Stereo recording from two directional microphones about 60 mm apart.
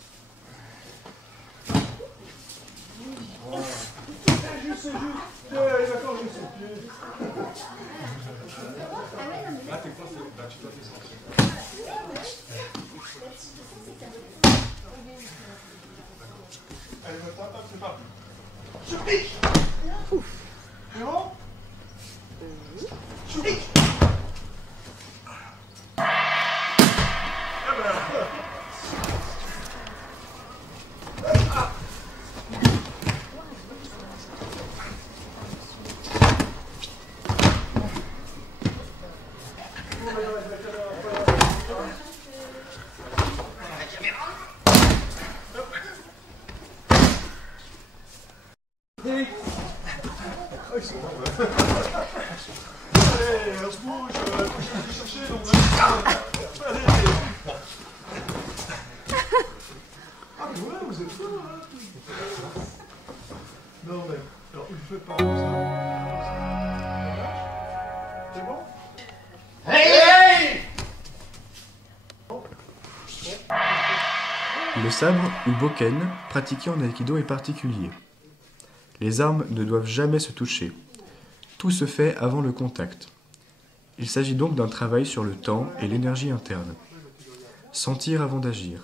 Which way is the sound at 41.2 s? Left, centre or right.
Centre.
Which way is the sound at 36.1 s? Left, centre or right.
Centre.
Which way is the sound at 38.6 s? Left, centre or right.
Centre.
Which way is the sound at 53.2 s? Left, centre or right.
Centre.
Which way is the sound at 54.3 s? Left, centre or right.
Left.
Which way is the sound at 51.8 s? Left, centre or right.
Centre.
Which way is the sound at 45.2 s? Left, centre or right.
Centre.